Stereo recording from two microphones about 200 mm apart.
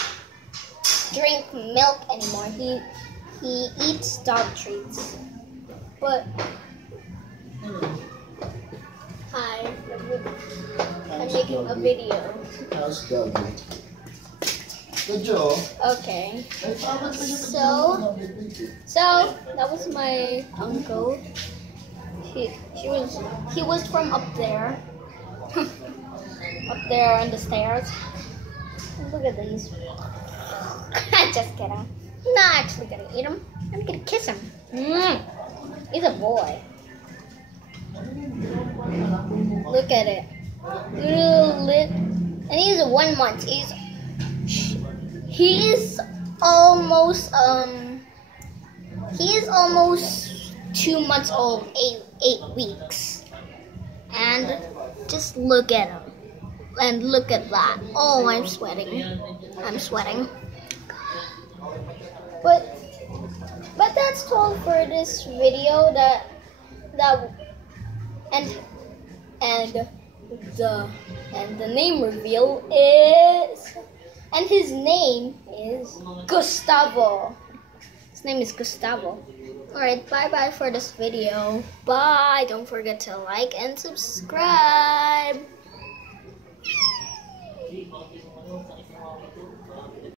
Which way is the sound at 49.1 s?
25° left (ahead or behind).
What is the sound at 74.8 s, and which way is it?
A woman's voice, 20° left (ahead or behind).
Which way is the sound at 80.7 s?
20° left (ahead or behind).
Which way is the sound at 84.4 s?
25° left (ahead or behind).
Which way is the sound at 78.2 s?
20° left (ahead or behind).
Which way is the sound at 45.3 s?
25° left (ahead or behind).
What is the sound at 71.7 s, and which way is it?
A woman's voice, 20° left (ahead or behind).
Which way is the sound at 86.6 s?
25° left (ahead or behind).